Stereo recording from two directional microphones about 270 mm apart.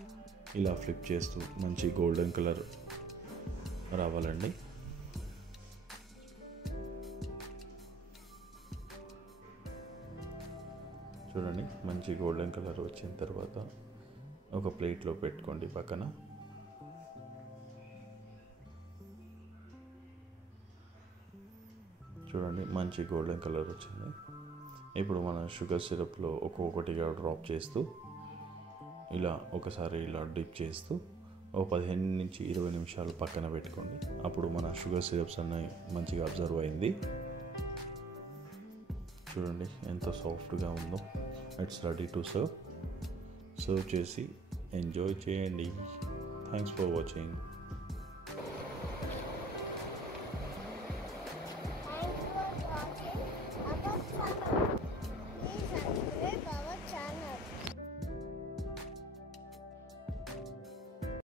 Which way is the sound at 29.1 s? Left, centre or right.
Right.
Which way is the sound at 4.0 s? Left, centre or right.
Right.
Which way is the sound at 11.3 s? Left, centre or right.
Centre.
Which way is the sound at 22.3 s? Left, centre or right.
Centre.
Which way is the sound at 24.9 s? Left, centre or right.
Centre.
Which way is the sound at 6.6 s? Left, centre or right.
Centre.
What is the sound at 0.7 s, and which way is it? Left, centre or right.
Speech, right.